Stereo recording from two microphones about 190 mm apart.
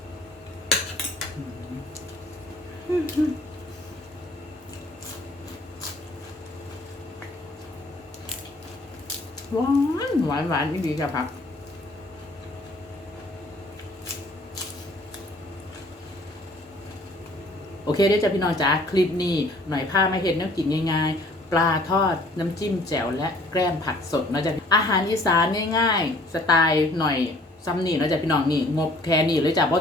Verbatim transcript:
หวานหวานหวานนี่ดีจ้ะครับโอเคเดี๋ยวจะพี่น้องจ๋าคลิปนี้หน่อยผ้ามาเห็นน้ำกินง่ายๆปลาทอดน้ำจิ้มแจ่วและแกล้มผักสดนะจ๊ะอาหารอีสานง่ายๆสไตล์หน่อยซ้ำนี่นะจ๊ะพี่น้องนี่งบแค่นี้เลยจ้ะ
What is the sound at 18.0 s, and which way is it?
Speech, 20° left (ahead or behind).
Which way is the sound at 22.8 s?
20° left (ahead or behind).